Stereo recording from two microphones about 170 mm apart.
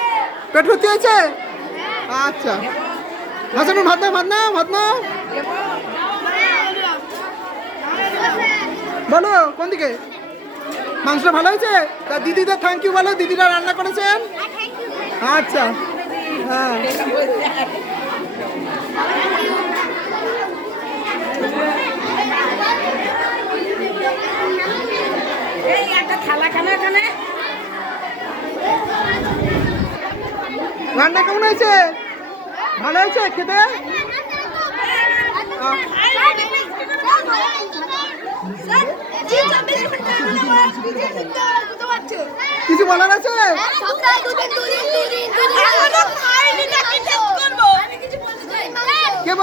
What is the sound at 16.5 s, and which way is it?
Chatter, 15° left (ahead or behind).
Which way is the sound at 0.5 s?
10° left (ahead or behind).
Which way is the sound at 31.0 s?
15° left (ahead or behind).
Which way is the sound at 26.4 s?
70° right (ahead or behind).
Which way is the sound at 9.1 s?
10° right (ahead or behind).